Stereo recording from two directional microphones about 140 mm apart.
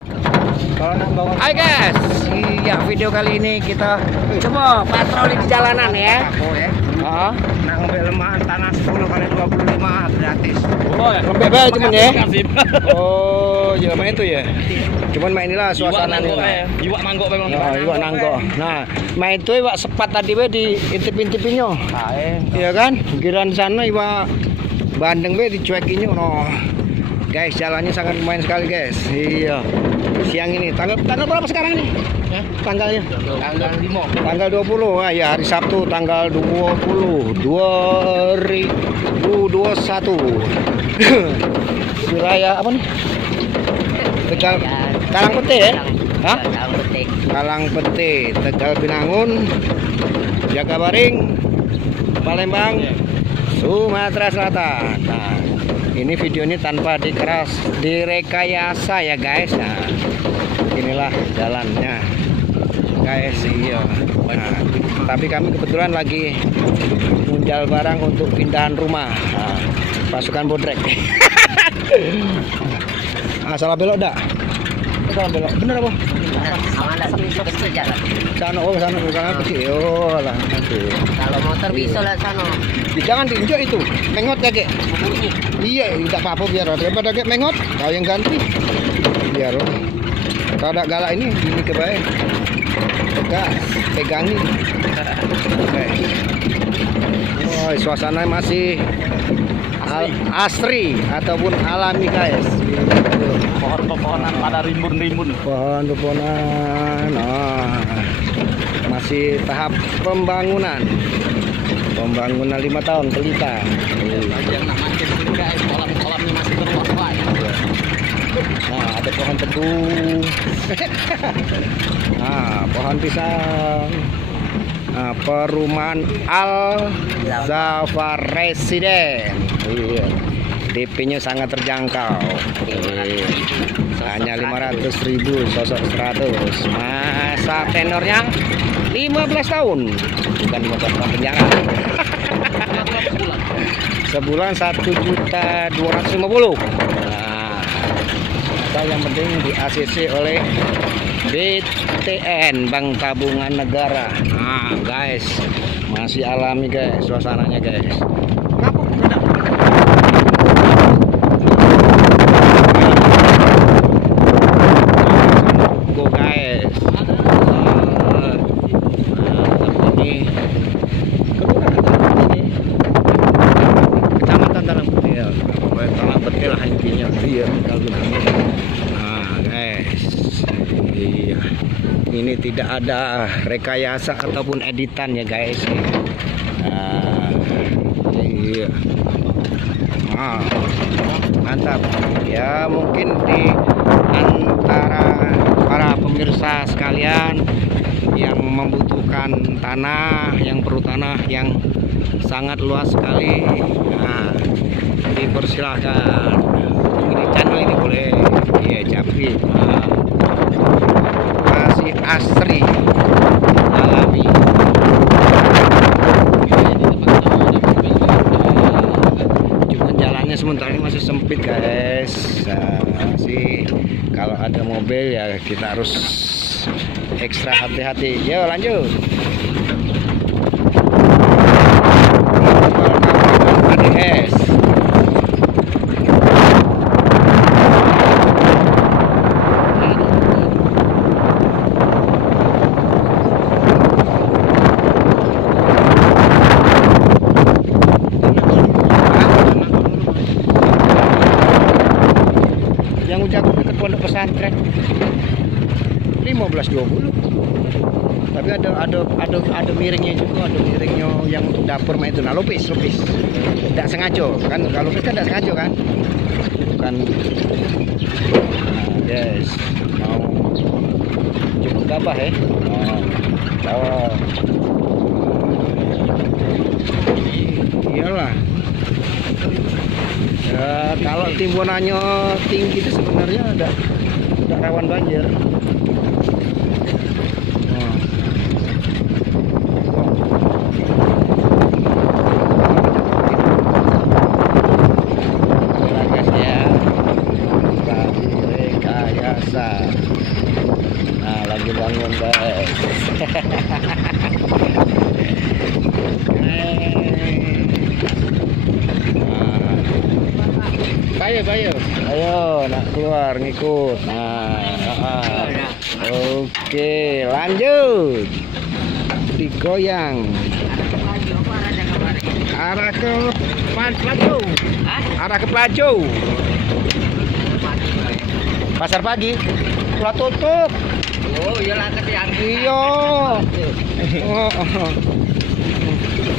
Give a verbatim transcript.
Hai guys, iya video kali ini kita coba patroli di jalanan ya. Oh, nah ngambil lemahan tanah sepuluh kali dua puluh lima gratis. Oh ya, lembek banget cuman ya. Oh, ya main itu ya. Cuman main inilah suasananya. Iwak nanggok memang. Oh, iwak nanggok. Nah, main itu iwak sepat tadi we di intip-intipinyo. Iya kan? Giran sana iwak bandeng we dicuekinyo no. Guys, jalannya sangat lumayan sekali guys. Iya. Siang ini tanggal tanggal berapa sekarang nih? Ya, tanggalnya tanggal lima. Tanggal dua puluh. Ah ya, hari Sabtu tanggal dua puluh dua ribu dua puluh satu. Wilayah apa nih? Tegal Kalangpete ya? Hah? Kalangpete. Kalangpete, Tegal Binangun, Jakabaring, Palembang, Sumatera Selatan. Nah, ini video ini tanpa dikeras direkayasa ya guys. Nah, inilah jalannya guys. Iya. Nah, tapi kami kebetulan lagi munjal barang untuk pindahan rumah. Nah, pasukan bodrek. Ah, salah belok dak? Salah belok. Bener apa? Bener. Bisa kecil jalan. Sana oh sana bukan kecil. Oh lah. Kalau motor bisa lah sana. Jangan diinjak itu. Mengot ya, Kek. Iya, tidak apa-apa biar daripada Kek mengot, kau yang ganti. Biar loh. Kalau ada galak ini ini kebaik. Tegas, pegangi. Oke. Oh, suasana masih Al asri ataupun alami guys. Pohon-pohonan pada rimbun-rimbun. Pohon-pohonan. Nah, masih tahap pembangunan. Pembangunan lima tahun pelita. Yang nak mancing sini guys, kolam-kolamnya masih terluas. Nah, ada pohon tebu. Nah, pohon pisang. Nah, perumahan Al Zafar Residen. Iya. D P-nya sangat terjangkau. Iya. Hanya lima ratus ribu, sosok seratus. Masa tenornya lima belas tahun. Bukan lima belas tahun penjara. Sebulan satu juta dua ratus lima puluh. Nah, yang penting di A C C oleh B T N, Bank Tabungan Negara. Nah guys, masih alami guys suasananya guys. Go guys. Nah, ini Kecamatan Talang Betil. Talang Betil lah intinya. Iya, nah guys. Iya, ini tidak ada rekayasa ataupun edit ya guys. Nah, iya. Nah, mantap ya. Mungkin di antara para pemirsa sekalian yang membutuhkan tanah, yang perlu tanah yang sangat luas sekali, nah dipersilahkan. Ini channel ini boleh ya Japri. Nah, masih asri alami. Cuma jalannya sementara ini masih sempit guys. Nah, masih kalau ada mobil ya kita harus ekstra hati-hati. Yo lanjut. A D S. Yang ucap ke pondok pesantren lima belas dua puluh. Tapi ada ada ada ada miringnya juga, ada miringnya yang untuk dapur mah itu. Nah, lupis, lupis. Tidak sengaja kan, kalau lupis kan tidak sengaja kan. Bukan. Nah, guys, mau cukup apa ya? Oh, oh. Iyalah. Ya, kalau timbunannya tinggi itu sebenarnya ada tidak rawan banjir. Nah, lagi bangun guys. Bayo, bayo, ayo nak keluar ngikut. Nah, oke, lanjut. Digoyang. Arah ke Plajo. Arah ke Plajo. Pasar pagi. Telah tutup. Oh, iyalah kesian. Iya. Oh.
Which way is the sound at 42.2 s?
5° right (ahead or behind).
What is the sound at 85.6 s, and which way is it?
Speech, 25° right (ahead or behind).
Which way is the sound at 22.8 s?
Centre (ahead or behind).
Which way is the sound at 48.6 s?
15° right (ahead or behind).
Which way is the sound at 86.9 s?
35° right (ahead or behind).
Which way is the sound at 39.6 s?
30° right (ahead or behind).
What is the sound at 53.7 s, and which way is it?
Speech, 10° right (ahead or behind).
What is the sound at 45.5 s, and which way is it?
Speech, 5° right (ahead or behind).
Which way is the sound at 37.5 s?
15° right (ahead or behind).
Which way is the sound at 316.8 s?
5° right (ahead or behind).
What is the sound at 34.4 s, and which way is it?
Speech, 25° right (ahead or behind).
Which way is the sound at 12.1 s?
50° left (ahead or behind).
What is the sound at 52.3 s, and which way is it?
Speech, 10° right (ahead or behind).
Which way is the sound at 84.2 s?
30° right (ahead or behind).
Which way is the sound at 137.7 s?
5° right (ahead or behind).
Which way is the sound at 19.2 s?
5° right (ahead or behind).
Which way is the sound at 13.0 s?
10° right (ahead or behind).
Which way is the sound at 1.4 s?
10° right (ahead or behind).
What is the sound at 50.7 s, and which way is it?
Speech, 20° right (ahead or behind).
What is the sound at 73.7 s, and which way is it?
Speech, 50° right (ahead or behind).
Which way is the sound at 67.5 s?
15° right (ahead or behind).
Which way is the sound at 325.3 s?
15° left (ahead or behind).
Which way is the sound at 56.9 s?
Centre (ahead or behind).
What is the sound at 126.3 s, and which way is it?
Speech, 20° right (ahead or behind).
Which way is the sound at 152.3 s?
15° right (ahead or behind).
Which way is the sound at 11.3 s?
15° right (ahead or behind).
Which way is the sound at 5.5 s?
20° right (ahead or behind).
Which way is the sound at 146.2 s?
10° right (ahead or behind).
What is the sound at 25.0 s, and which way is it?
Speech, 25° right (ahead or behind).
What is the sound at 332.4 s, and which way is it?
Speech, 25° right (ahead or behind).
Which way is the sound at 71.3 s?
15° right (ahead or behind).